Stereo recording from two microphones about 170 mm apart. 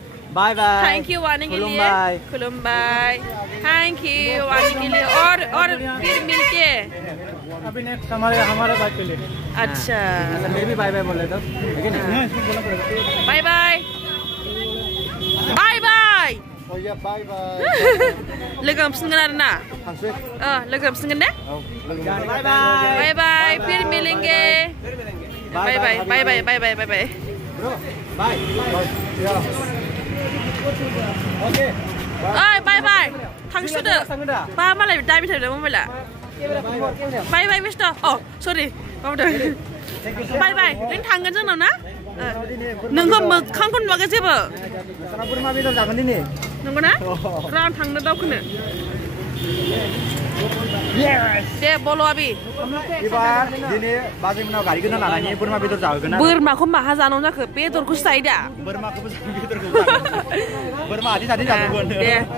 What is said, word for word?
Bye bye. Thank you आने के लिए, खुलुम बाय। थैंक यू आने के लिए, और और फिर मिलके अभी नेक्स्ट हमारे हमारे बाइक के लिए। अच्छा मैं भी बाय बाय बोल रहा था, bye bye bye bye. Oh ya bye bye. लोगो हमसिगोन आरो ना? ओ लोगो हमसिगोन ने? बाय बाय बाय बाय, फिर मिलेंगे। Bye bye bye bye bye bye bye bye. Bro bye या ओके ओय बाय बाय थांसुदो बा मालाय दाबि थादो मबाइला। Bye bye best. अ सरि बावदो। बाय बाय नों थांगोन जोंनाव ना? नोंखौ मोखांखौ नुवाखै जेबो। नंगौ ना? र' आं थांनो दावखोनो। दे बल' आबि। एबार दिनै बाजैमोनाव गारि गोनां लानानै बोरमा बेदर जाहोगोन। बोरमाखौ माहा जानांगौ जाखो? बेदरखौसो जायो दा। बोरमाखौबो बेदरखौ जागोन। बोरमा आदि जादि जागोन। दे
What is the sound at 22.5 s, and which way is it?
Speech, 20° left (ahead or behind).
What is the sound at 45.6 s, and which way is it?
Speech, 30° left (ahead or behind).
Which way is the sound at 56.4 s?
35° right (ahead or behind).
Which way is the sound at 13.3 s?
10° right (ahead or behind).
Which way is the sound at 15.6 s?
Centre (ahead or behind).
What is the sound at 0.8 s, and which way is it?
Speech, 5° right (ahead or behind).